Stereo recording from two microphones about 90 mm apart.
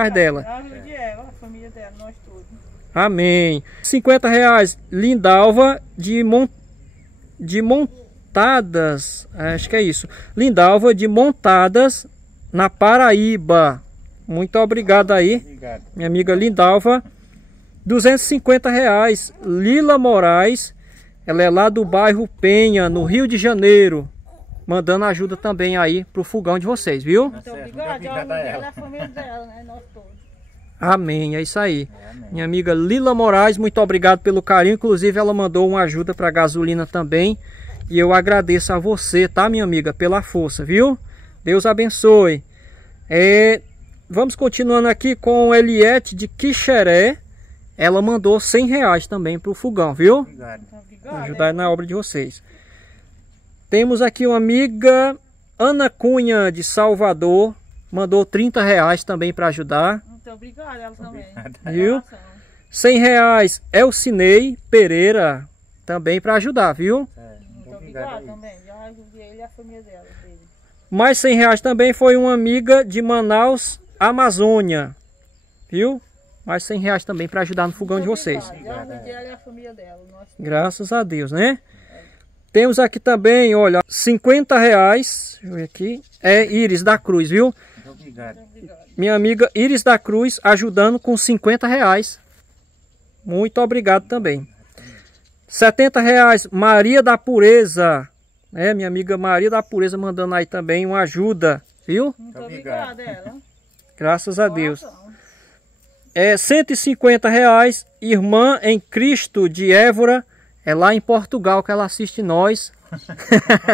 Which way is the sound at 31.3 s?
10° right (ahead or behind).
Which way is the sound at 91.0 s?
25° right (ahead or behind).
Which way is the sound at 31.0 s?
25° right (ahead or behind).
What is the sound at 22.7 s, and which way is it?
Speech, 20° right (ahead or behind).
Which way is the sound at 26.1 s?
15° right (ahead or behind).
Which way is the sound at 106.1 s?
25° right (ahead or behind).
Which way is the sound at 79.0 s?
25° left (ahead or behind).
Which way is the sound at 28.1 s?
25° right (ahead or behind).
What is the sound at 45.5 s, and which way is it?
Speech, 25° right (ahead or behind).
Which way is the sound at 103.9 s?
25° right (ahead or behind).